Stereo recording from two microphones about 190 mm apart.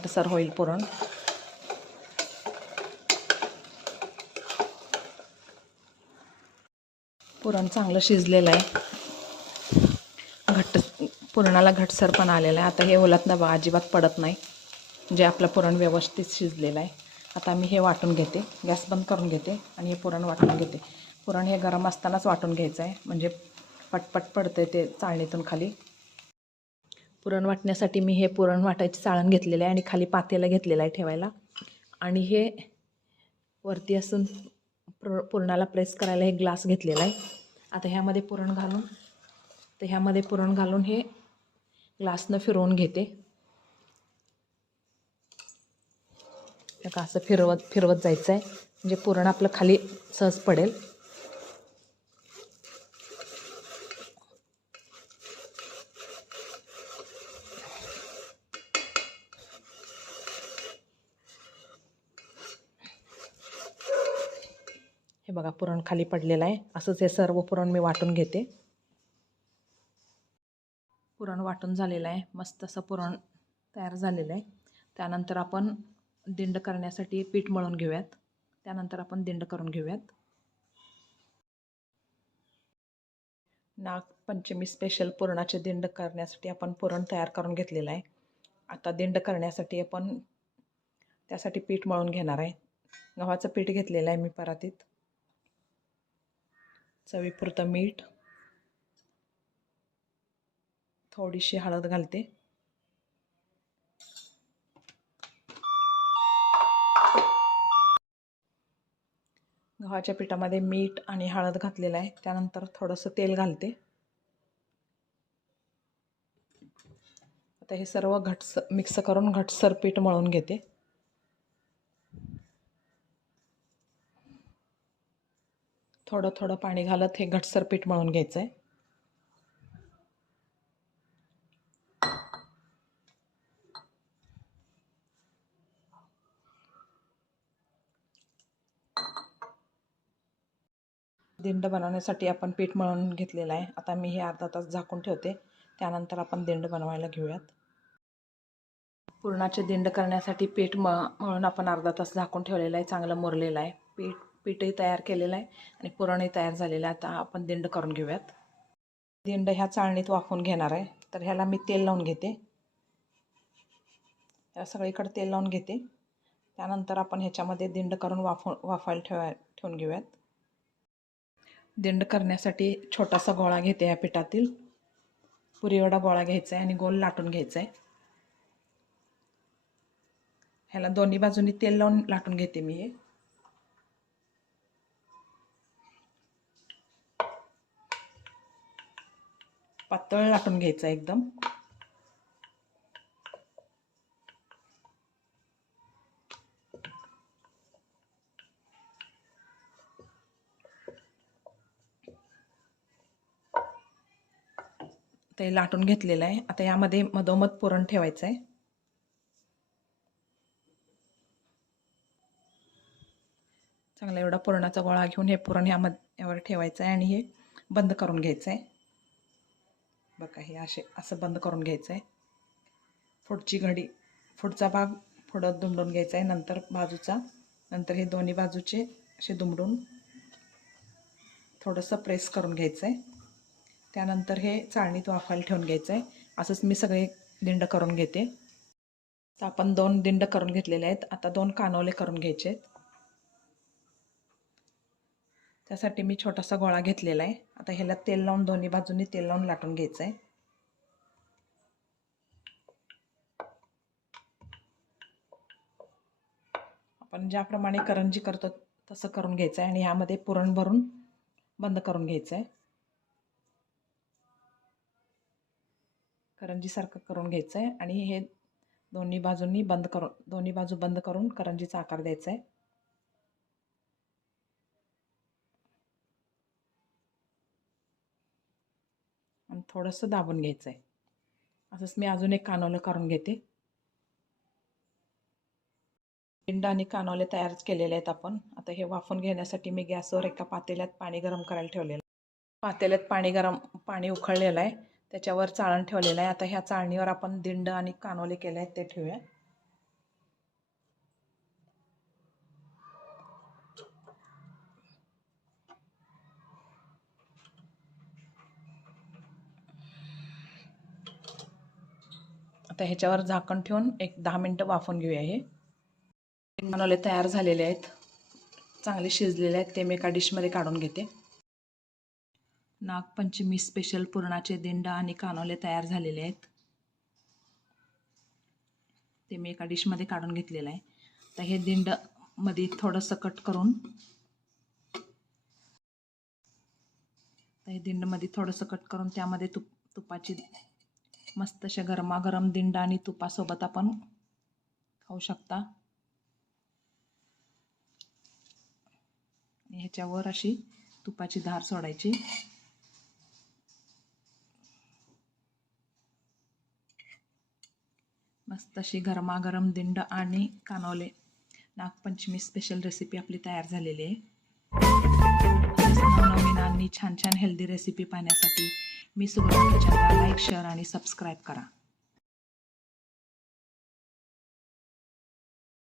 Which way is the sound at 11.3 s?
45° left (ahead or behind).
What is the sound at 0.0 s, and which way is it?
Speech, centre (ahead or behind).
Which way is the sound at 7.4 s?
25° left (ahead or behind).